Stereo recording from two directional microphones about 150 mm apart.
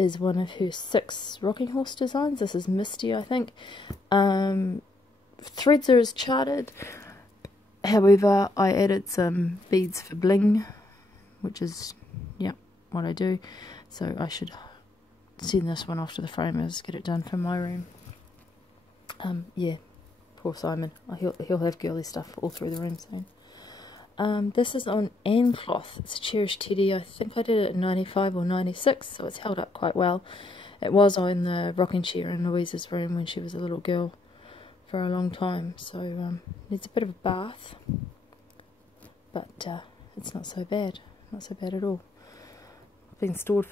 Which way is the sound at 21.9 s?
25° left (ahead or behind).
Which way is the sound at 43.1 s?
15° left (ahead or behind).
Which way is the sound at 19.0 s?
30° left (ahead or behind).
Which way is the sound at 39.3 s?
30° left (ahead or behind).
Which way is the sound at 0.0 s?
30° left (ahead or behind).